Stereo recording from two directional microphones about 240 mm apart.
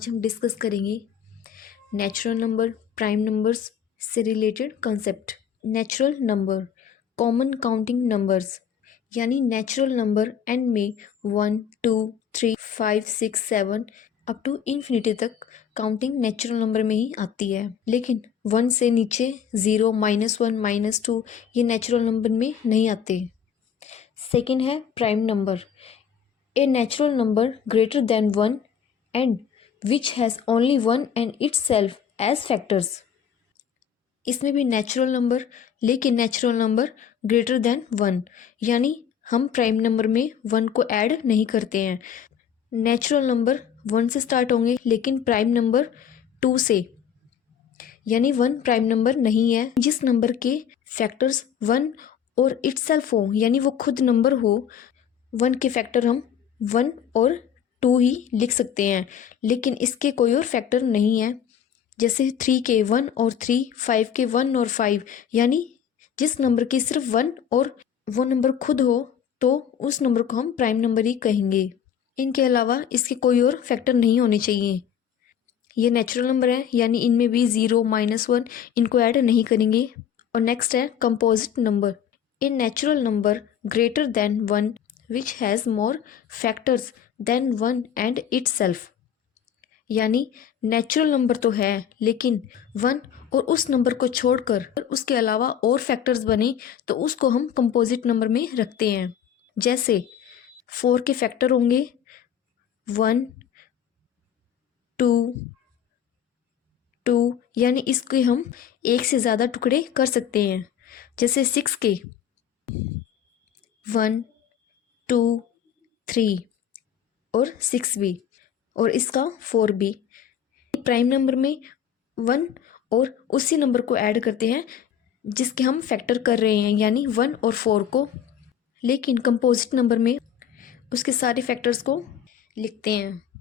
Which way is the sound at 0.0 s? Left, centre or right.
Left.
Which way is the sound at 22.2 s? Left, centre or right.
Left.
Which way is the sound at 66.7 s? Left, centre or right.
Left.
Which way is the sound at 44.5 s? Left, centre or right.
Left.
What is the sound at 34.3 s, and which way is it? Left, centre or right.
A woman's voice, left.